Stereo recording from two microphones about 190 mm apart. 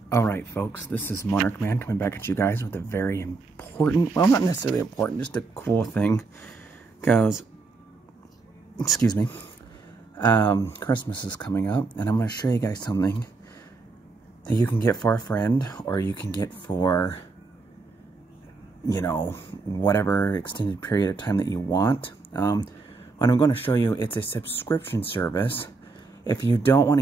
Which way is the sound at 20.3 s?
25° left (ahead or behind).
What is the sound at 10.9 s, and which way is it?
Speech, 25° left (ahead or behind).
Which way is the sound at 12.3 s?
20° left (ahead or behind).